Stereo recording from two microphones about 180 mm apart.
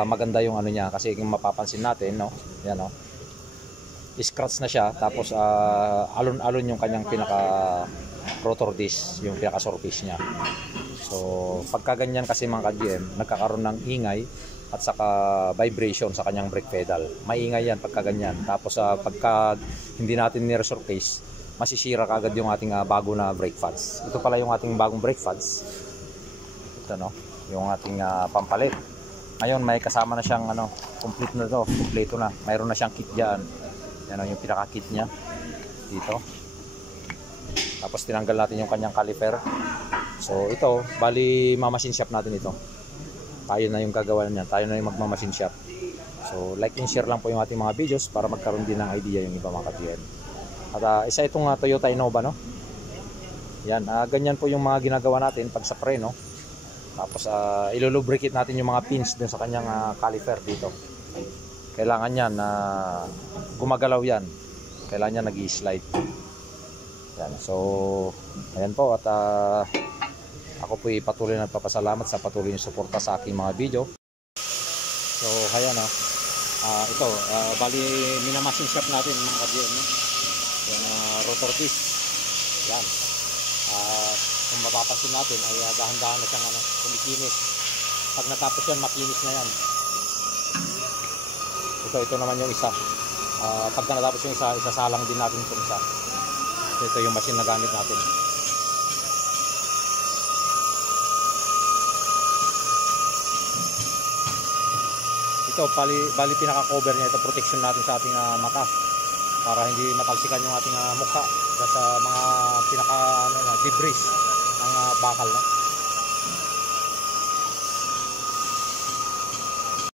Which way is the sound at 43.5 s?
15° left (ahead or behind).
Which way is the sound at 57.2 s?
5° right (ahead or behind).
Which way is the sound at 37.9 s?
Centre (ahead or behind).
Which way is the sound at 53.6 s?
20° left (ahead or behind).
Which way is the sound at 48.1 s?
15° left (ahead or behind).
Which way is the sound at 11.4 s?
15° left (ahead or behind).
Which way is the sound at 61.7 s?
10° left (ahead or behind).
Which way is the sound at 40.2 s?
20° left (ahead or behind).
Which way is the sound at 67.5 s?
20° left (ahead or behind).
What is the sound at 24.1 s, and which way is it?
Speech, 15° left (ahead or behind).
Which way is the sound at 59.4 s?
5° right (ahead or behind).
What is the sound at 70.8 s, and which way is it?
Speech, 10° left (ahead or behind).